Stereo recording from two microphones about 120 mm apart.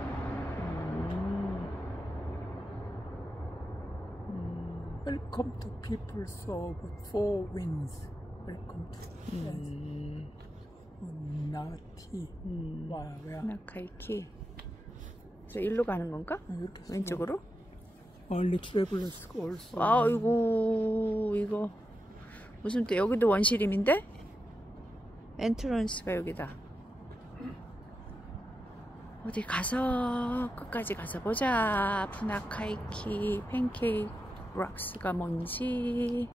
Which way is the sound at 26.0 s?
15° left (ahead or behind).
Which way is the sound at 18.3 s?
50° left (ahead or behind).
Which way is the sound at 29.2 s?
10° left (ahead or behind).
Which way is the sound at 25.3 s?
5° right (ahead or behind).